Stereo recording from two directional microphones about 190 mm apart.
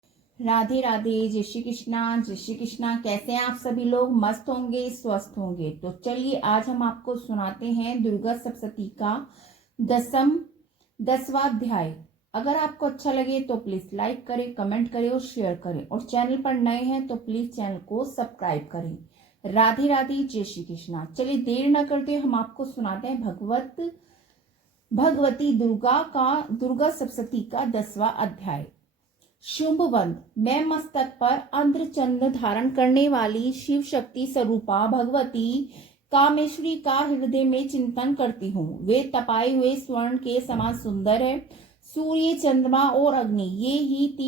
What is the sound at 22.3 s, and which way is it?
Speech, 30° left (ahead or behind).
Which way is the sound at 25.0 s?
30° left (ahead or behind).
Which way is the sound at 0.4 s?
30° left (ahead or behind).